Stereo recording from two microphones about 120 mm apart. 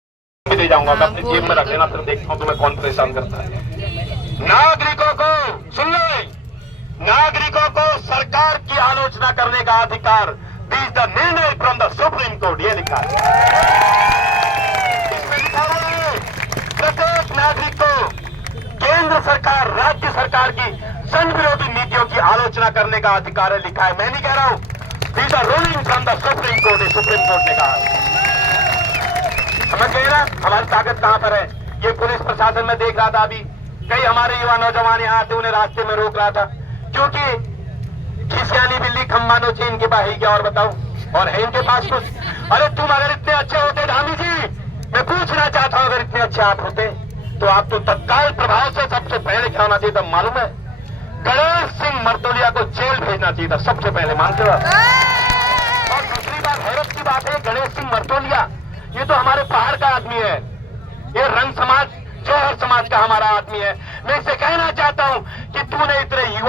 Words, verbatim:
भी ले जाऊंगा मैं अपनी जेब में रख लेना, फिर देखता हूँ तुम्हें कौन परेशान करता है। नागरिकों को सुन ले, नागरिकों को सरकार की आलोचना करने का अधिकार दिस द निर्णय फ्रॉम द सुप्रीम कोर्ट, ये लिखा है। इसमें लिखा है प्रत्येक नागरिक को केंद्र सरकार राज्य सरकार की जन विरोधी नीतियों की आलोचना करने का अधिकार है, लिखा है। मैं नहीं कह रहा हूं, this are ruling from the supreme court, supreme court ने कहा। समझ गए ना हमारी ताकत कहां पर है। ये पुलिस प्रशासन में देख रहा था, अभी कई हमारे युवा नौजवान यहाँ आते उन्हें रास्ते में रोक रहा था, क्योंकि खिसियानी बिल्ली खम्बानो चे इनके पास ही क्या और बताओ, और है इनके पास कुछ। अरे तुम अगर इतने अच्छे होते धामी जी, मैं पूछना चाहता हूं, अगर इतने अच्छे आप होते तो आप तो तत्काल प्रभाव से सबसे पहले क्या होना चाहिए था मालूम है? गणेश सिंह मर्तोलिया को जेल भेजना चाहिए था सबसे पहले, मानते हो? और दूसरी बात, हैरत की बात है, गणेश सिंह मर्तोलिया ये तो हमारे पहाड़ का आदमी है, ये रंग समाज जौहर समाज का हमारा आदमी है। मैं इससे कहना चाहता हूं कि तूने इतने युवा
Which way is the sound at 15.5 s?
25° left (ahead or behind).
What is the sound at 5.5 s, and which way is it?
Speech, 60° left (ahead or behind).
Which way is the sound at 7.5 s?
30° left (ahead or behind).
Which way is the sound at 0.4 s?
70° left (ahead or behind).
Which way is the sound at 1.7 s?
35° left (ahead or behind).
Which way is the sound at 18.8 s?
25° left (ahead or behind).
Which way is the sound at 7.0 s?
80° left.